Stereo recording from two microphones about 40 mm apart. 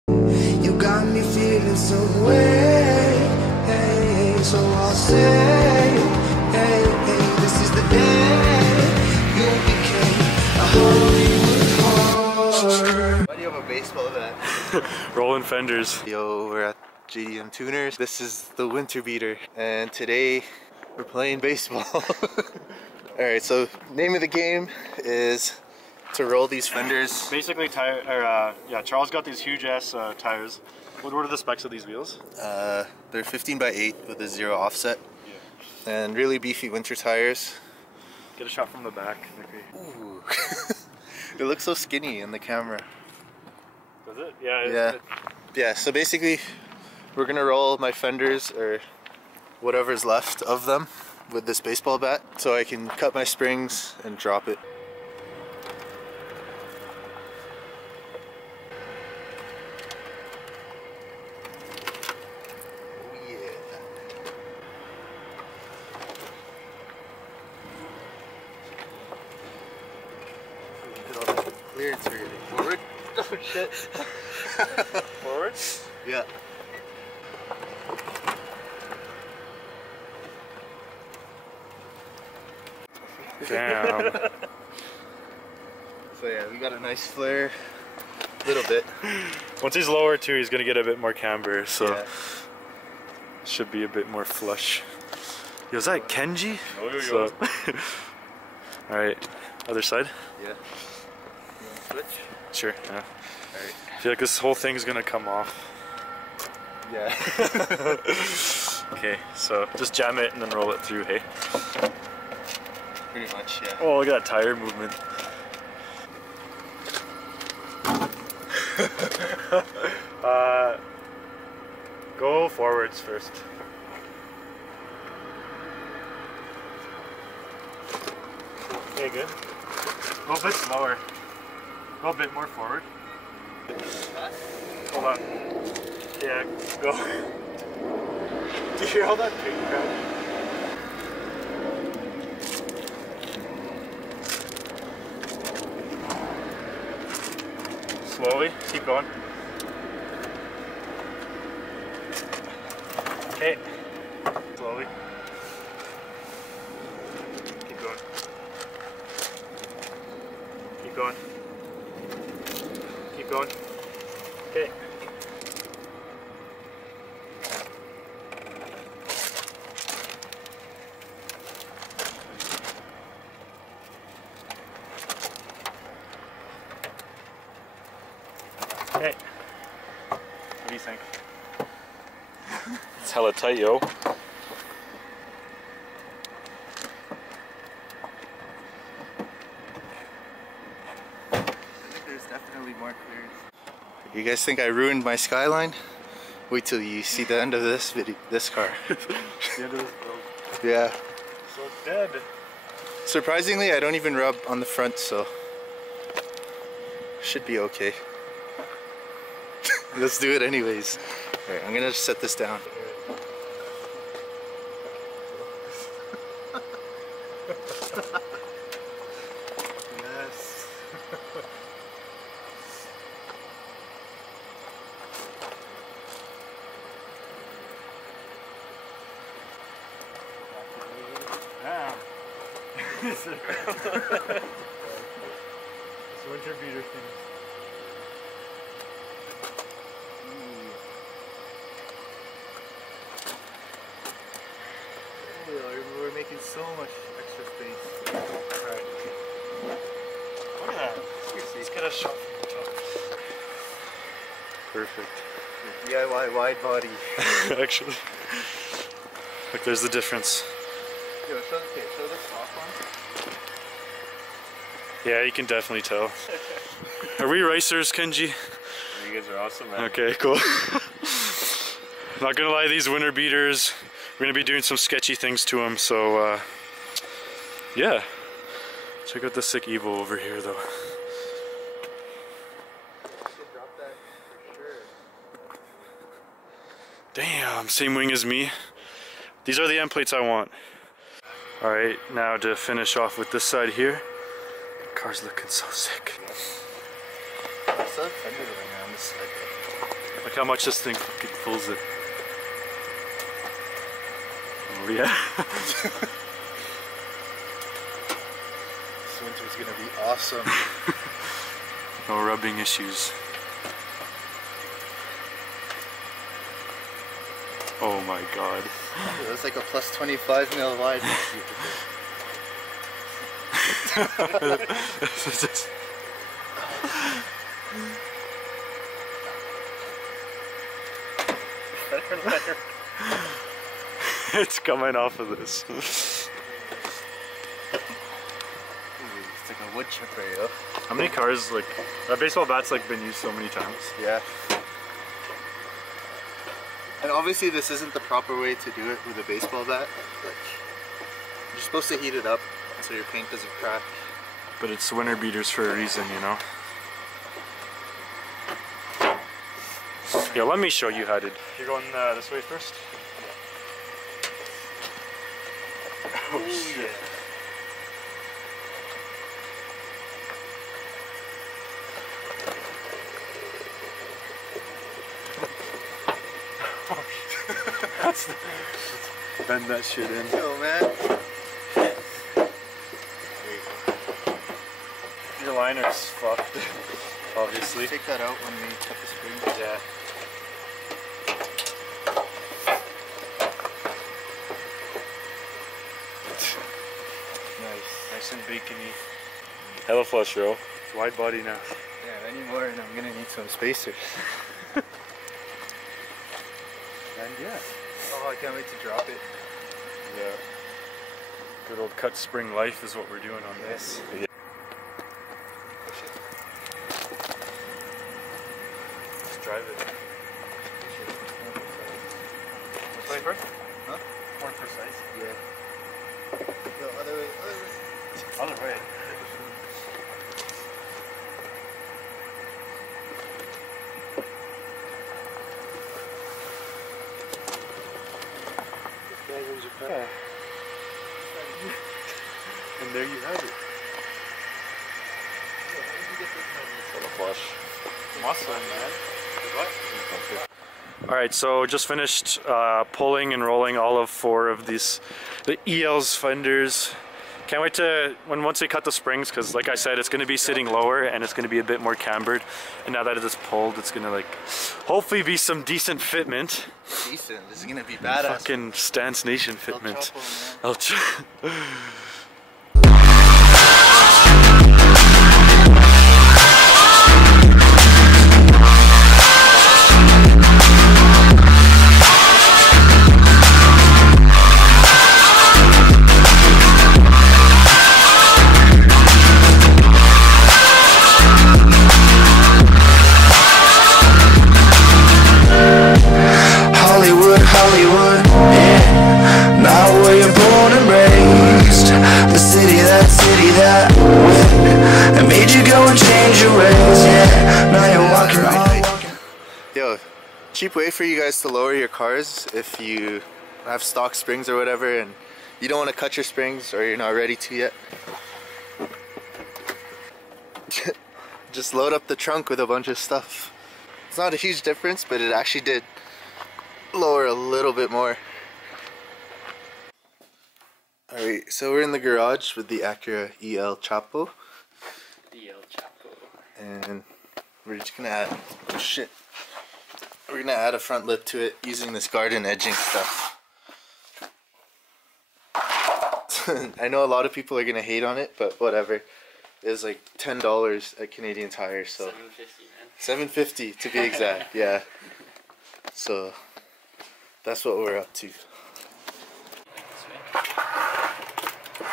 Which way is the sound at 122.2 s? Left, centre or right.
Centre.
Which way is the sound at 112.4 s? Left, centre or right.
Centre.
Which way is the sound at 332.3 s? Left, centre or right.
Centre.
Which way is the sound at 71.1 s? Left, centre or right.
Centre.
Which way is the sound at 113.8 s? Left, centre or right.
Centre.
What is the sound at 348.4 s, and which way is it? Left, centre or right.
Speech, left.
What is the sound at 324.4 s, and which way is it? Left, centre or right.
Speech, centre.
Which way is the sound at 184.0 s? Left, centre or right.
Centre.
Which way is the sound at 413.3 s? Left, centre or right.
Centre.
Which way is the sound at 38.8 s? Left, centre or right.
Centre.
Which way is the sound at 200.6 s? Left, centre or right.
Centre.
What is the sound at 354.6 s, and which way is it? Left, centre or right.
Speech, centre.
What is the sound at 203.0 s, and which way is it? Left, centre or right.
Speech, centre.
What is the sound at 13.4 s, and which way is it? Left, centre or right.
Speech, centre.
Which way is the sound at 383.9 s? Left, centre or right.
Centre.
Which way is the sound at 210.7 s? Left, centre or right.
Centre.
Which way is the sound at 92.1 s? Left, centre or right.
Centre.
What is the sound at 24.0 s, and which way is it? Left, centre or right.
Speech, centre.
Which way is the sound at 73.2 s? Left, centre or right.
Centre.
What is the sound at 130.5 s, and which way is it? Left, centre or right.
Speech, right.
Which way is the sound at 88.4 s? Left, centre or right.
Centre.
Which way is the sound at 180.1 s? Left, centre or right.
Centre.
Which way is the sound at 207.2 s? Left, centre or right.
Centre.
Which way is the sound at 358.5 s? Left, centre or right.
Centre.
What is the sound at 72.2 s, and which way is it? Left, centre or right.
Speech, centre.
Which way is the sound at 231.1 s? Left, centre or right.
Left.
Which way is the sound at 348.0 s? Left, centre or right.
Centre.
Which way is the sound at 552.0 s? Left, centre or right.
Centre.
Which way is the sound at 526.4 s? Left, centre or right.
Centre.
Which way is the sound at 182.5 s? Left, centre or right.
Centre.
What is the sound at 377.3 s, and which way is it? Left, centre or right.
Snicker, left.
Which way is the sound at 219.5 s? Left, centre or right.
Left.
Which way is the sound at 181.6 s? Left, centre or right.
Centre.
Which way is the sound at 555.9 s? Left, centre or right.
Centre.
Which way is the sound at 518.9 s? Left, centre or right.
Centre.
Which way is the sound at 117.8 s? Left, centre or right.
Centre.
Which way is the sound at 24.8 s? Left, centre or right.
Centre.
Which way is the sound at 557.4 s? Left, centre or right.
Left.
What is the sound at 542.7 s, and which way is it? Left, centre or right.
Speech, centre.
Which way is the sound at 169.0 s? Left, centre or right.
Right.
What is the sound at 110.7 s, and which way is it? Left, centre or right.
Speech, centre.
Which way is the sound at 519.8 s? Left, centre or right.
Centre.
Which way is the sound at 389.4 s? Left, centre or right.
Centre.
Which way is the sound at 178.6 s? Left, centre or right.
Centre.